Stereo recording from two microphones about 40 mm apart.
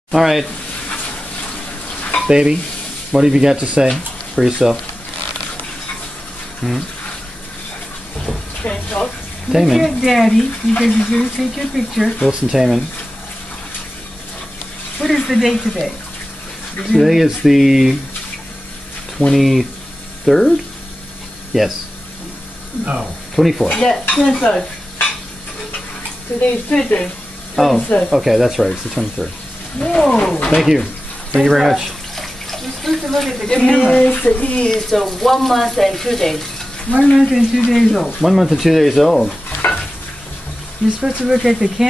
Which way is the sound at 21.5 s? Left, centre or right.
Centre.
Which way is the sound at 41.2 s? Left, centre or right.
Centre.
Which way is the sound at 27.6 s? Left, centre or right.
Centre.